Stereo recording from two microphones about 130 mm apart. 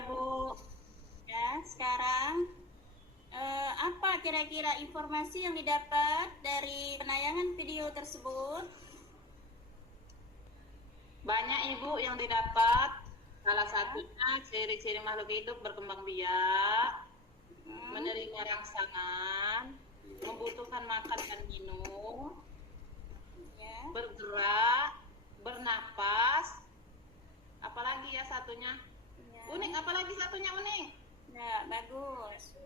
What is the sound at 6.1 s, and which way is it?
A woman's voice, 30° right (ahead or behind).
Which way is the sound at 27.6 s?
30° right (ahead or behind).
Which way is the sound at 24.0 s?
30° right (ahead or behind).